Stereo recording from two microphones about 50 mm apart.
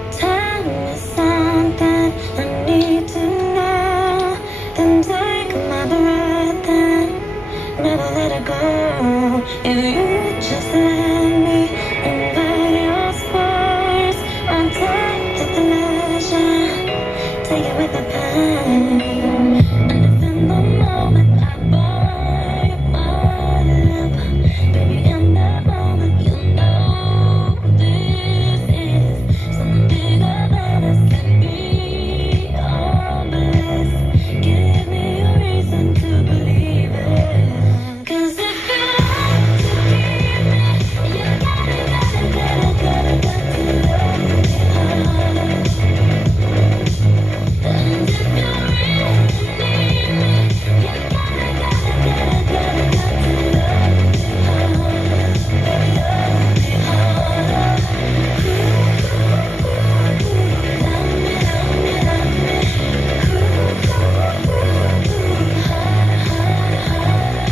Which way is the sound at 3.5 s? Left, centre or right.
Centre.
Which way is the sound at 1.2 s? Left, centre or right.
Centre.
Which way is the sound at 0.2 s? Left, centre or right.
Left.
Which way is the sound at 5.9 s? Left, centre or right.
Centre.